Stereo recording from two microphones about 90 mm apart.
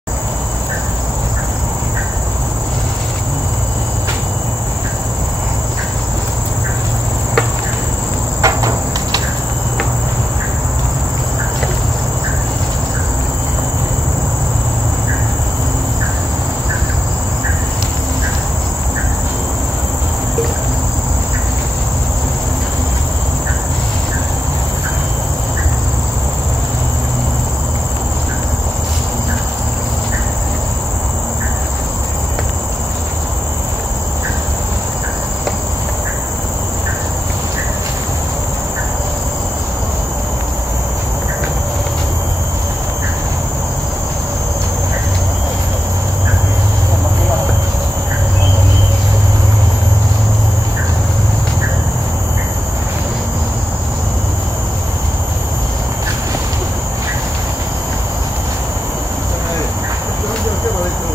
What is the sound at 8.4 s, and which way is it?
Cricket, 40° right (ahead or behind).